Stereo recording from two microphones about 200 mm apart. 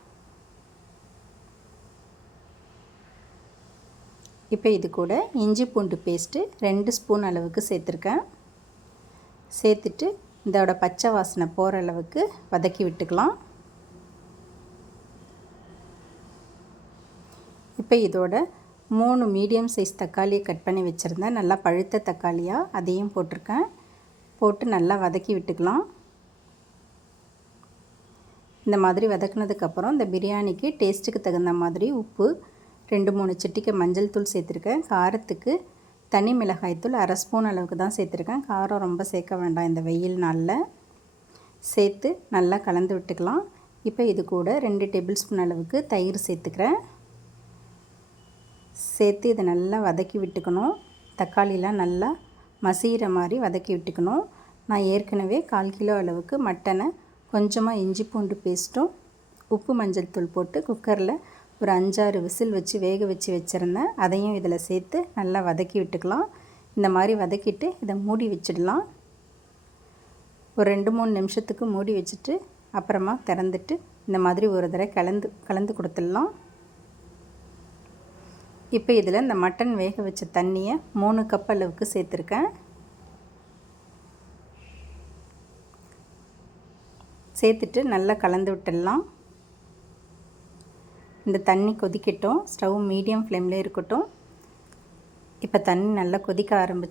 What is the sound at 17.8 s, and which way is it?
Speech, 15° right (ahead or behind).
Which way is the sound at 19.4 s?
20° right (ahead or behind).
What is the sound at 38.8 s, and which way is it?
A woman's voice, 15° right (ahead or behind).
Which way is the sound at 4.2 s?
15° right (ahead or behind).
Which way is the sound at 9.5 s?
20° right (ahead or behind).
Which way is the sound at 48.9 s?
15° right (ahead or behind).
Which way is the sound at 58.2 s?
15° right (ahead or behind).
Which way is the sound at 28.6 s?
15° right (ahead or behind).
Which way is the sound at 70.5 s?
10° right (ahead or behind).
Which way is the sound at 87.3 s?
10° right (ahead or behind).